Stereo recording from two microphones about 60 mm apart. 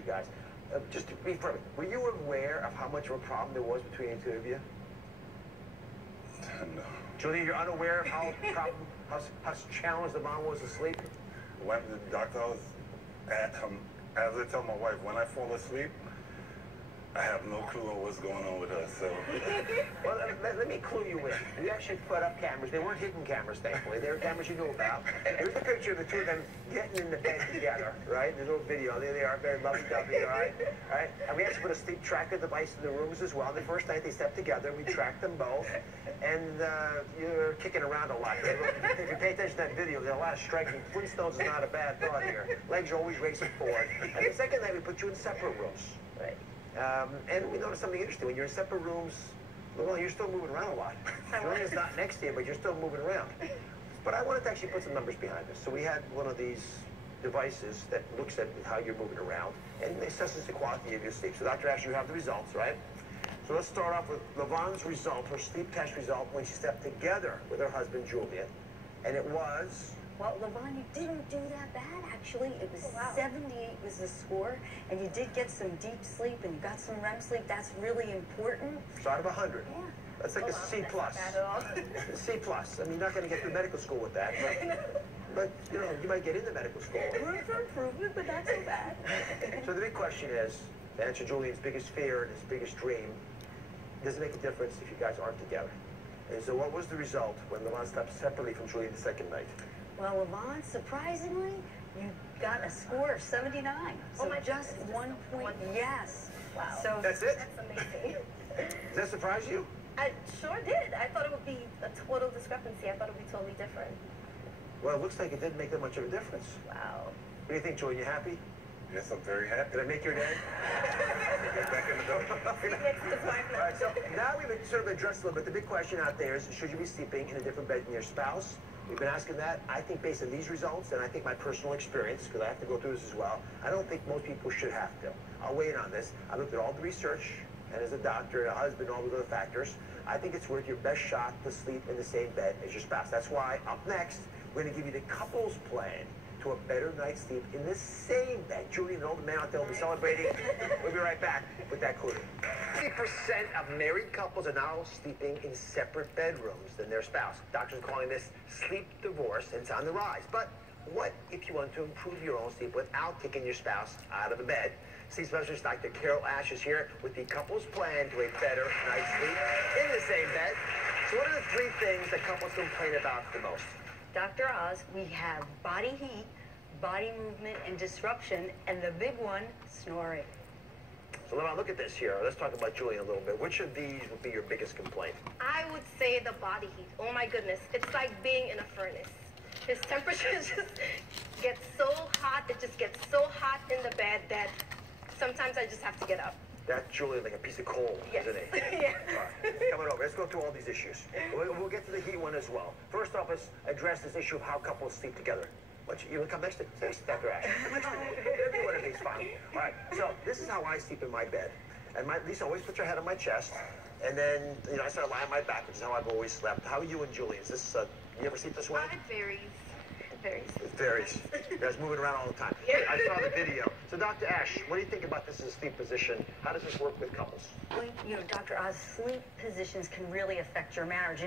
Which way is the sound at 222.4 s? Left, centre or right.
Centre.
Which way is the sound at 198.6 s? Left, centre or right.
Centre.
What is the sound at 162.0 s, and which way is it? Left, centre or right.
Speech, centre.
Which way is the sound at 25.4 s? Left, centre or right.
Centre.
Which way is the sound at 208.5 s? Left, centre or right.
Centre.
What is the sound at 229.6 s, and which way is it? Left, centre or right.
A woman's voice, centre.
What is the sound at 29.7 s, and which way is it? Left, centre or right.
Speech, right.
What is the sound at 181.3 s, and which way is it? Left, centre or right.
Speech, centre.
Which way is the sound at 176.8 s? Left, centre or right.
Centre.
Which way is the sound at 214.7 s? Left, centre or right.
Centre.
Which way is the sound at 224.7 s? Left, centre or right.
Left.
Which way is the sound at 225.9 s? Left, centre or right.
Centre.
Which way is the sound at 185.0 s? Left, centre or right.
Centre.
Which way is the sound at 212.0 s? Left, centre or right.
Centre.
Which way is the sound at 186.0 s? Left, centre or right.
Centre.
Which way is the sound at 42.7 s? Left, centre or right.
Right.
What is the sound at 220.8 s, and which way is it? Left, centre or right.
A woman's voice, centre.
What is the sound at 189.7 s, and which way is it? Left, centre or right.
A woman's voice, centre.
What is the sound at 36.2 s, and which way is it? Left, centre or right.
Speech, right.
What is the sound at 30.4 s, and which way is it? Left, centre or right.
Speech, centre.